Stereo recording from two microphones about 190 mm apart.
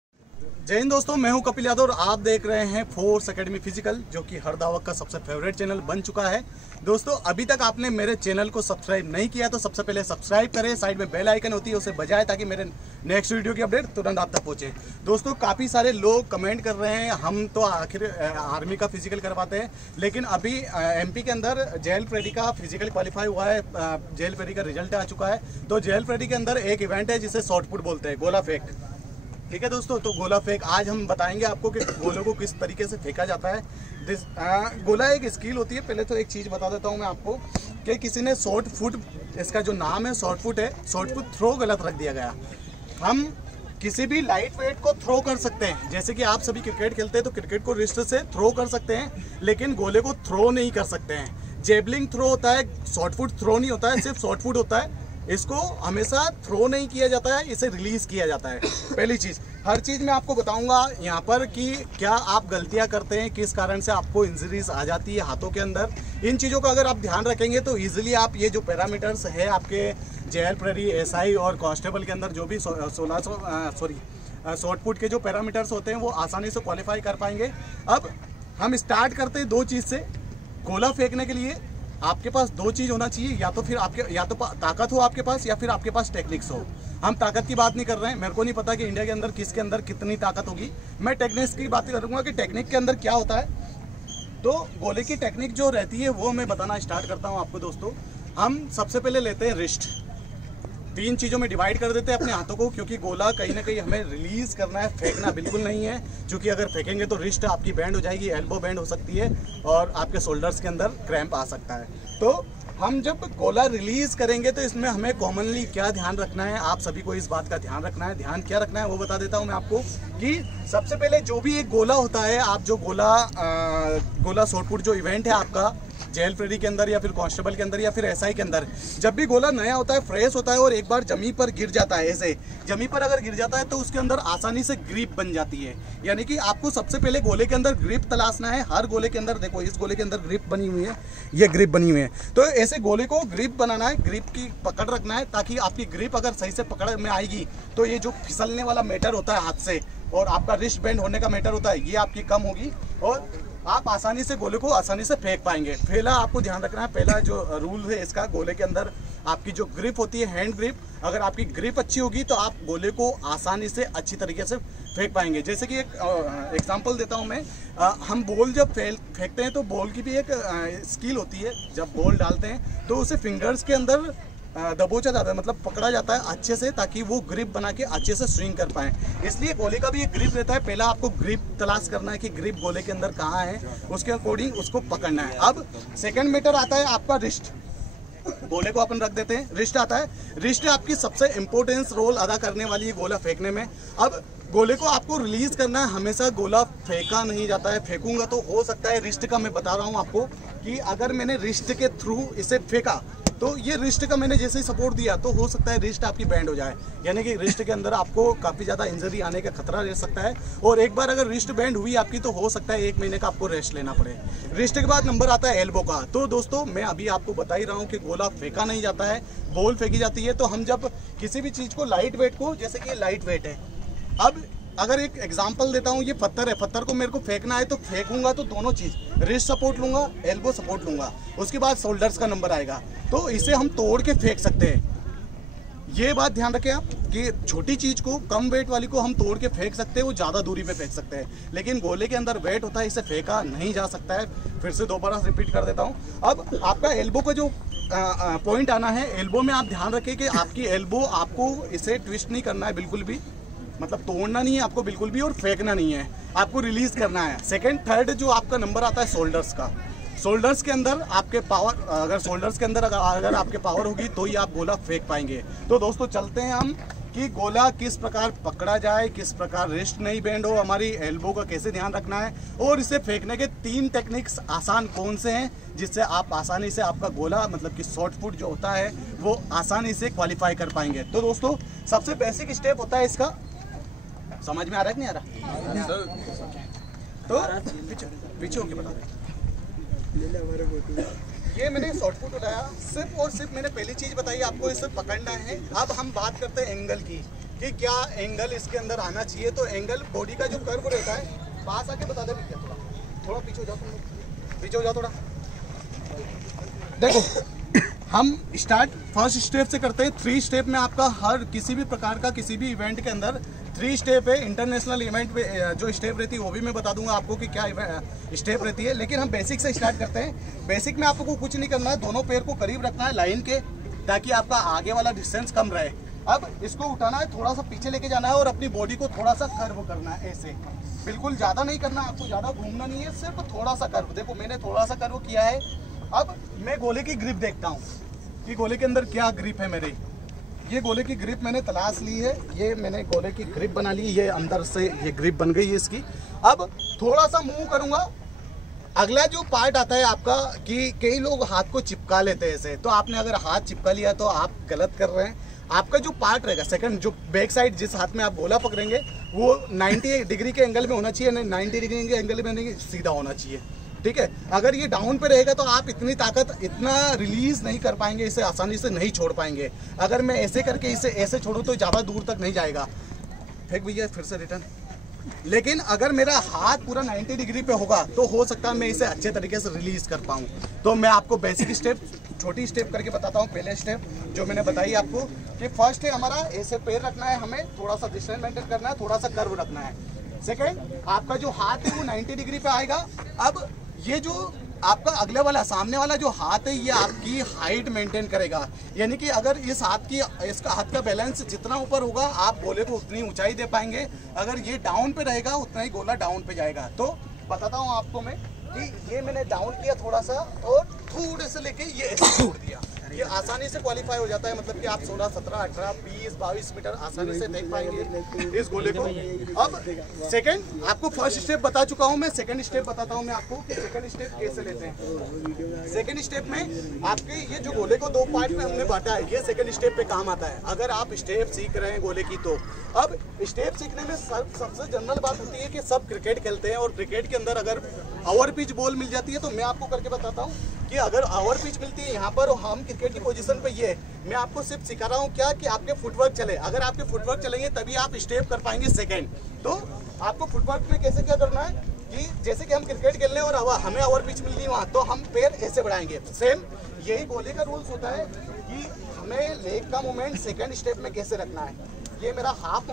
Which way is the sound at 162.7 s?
Centre (ahead or behind).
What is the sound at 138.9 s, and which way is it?
Speech, centre (ahead or behind).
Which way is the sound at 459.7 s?
5° left (ahead or behind).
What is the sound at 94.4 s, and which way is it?
Speech, 10° right (ahead or behind).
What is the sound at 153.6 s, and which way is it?
A man's voice, 10° right (ahead or behind).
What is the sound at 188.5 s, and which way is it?
Speech, 5° right (ahead or behind).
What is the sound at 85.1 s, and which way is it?
A man's voice, centre (ahead or behind).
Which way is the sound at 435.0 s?
5° left (ahead or behind).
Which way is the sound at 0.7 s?
5° left (ahead or behind).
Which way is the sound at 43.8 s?
5° right (ahead or behind).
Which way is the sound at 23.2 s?
5° right (ahead or behind).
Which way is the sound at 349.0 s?
Centre (ahead or behind).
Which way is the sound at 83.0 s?
Centre (ahead or behind).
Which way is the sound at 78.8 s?
5° right (ahead or behind).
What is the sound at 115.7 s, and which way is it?
Speech, centre (ahead or behind).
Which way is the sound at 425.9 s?
Centre (ahead or behind).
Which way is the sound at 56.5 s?
Centre (ahead or behind).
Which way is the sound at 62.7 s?
Centre (ahead or behind).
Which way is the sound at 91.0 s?
Centre (ahead or behind).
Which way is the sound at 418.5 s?
Centre (ahead or behind).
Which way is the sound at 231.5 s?
Centre (ahead or behind).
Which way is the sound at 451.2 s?
Centre (ahead or behind).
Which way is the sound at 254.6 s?
5° left (ahead or behind).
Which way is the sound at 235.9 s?
Centre (ahead or behind).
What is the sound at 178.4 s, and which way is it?
Speech, centre (ahead or behind).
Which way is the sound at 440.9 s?
Centre (ahead or behind).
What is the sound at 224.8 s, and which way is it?
Speech, centre (ahead or behind).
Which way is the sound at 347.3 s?
Centre (ahead or behind).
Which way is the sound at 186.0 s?
Centre (ahead or behind).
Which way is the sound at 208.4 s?
Centre (ahead or behind).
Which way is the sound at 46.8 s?
Centre (ahead or behind).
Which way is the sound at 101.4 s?
5° right (ahead or behind).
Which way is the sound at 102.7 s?
Centre (ahead or behind).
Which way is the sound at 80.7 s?
5° right (ahead or behind).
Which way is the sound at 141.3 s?
15° right (ahead or behind).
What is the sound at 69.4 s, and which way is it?
A man's voice, 5° right (ahead or behind).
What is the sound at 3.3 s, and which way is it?
Speech, centre (ahead or behind).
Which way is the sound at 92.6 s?
Centre (ahead or behind).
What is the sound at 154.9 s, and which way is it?
Speech, centre (ahead or behind).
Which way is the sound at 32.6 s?
Centre (ahead or behind).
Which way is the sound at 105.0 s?
5° right (ahead or behind).